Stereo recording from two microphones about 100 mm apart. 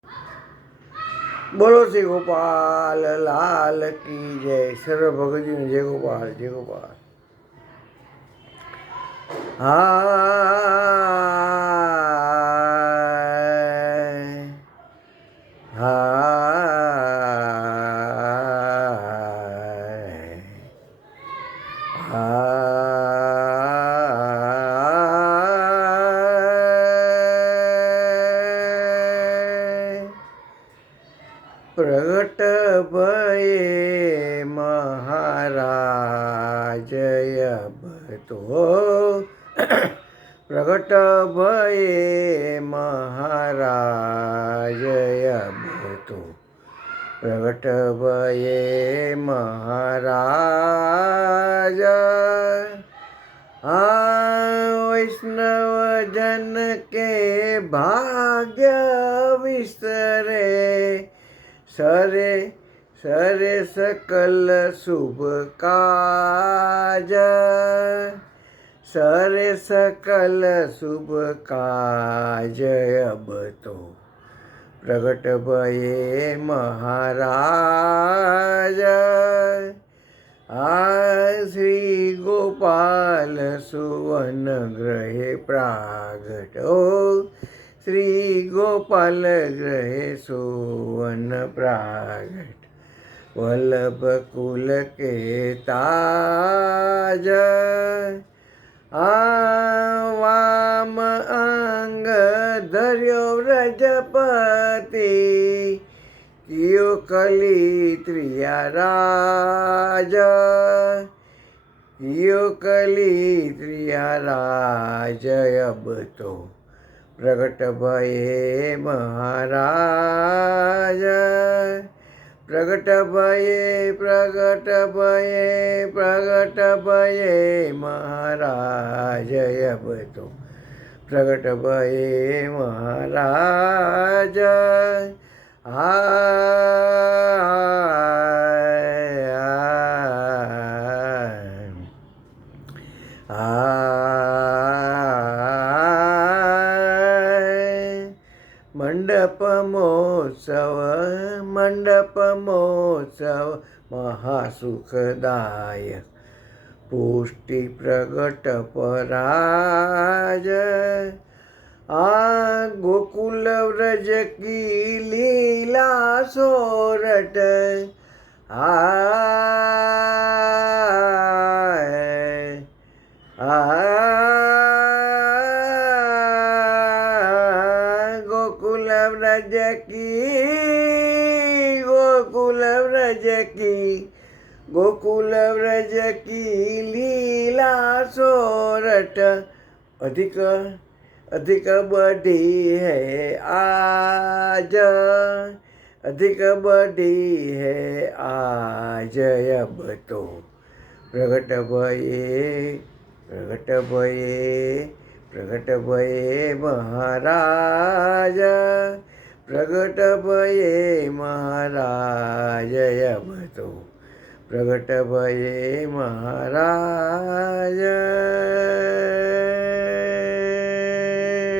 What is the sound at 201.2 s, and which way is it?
Mantra, 30° left (ahead or behind).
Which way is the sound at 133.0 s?
25° left (ahead or behind).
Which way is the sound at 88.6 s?
20° left (ahead or behind).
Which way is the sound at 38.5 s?
20° left (ahead or behind).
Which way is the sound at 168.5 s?
30° left (ahead or behind).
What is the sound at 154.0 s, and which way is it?
Speech, 25° left (ahead or behind).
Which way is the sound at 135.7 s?
25° left (ahead or behind).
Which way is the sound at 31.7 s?
30° left (ahead or behind).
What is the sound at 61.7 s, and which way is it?
Mantra, 25° left (ahead or behind).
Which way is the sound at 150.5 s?
25° left (ahead or behind).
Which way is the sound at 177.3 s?
25° left (ahead or behind).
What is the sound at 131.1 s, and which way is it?
Mantra, 20° left (ahead or behind).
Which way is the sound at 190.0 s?
20° left (ahead or behind).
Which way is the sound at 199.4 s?
20° left (ahead or behind).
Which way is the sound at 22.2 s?
25° left (ahead or behind).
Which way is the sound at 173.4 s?
25° left (ahead or behind).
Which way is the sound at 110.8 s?
25° left (ahead or behind).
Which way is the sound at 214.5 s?
30° left (ahead or behind).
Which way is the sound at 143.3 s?
25° left (ahead or behind).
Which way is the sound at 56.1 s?
25° left (ahead or behind).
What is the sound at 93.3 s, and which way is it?
Mantra, 25° left (ahead or behind).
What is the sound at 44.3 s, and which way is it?
Mantra, 15° left (ahead or behind).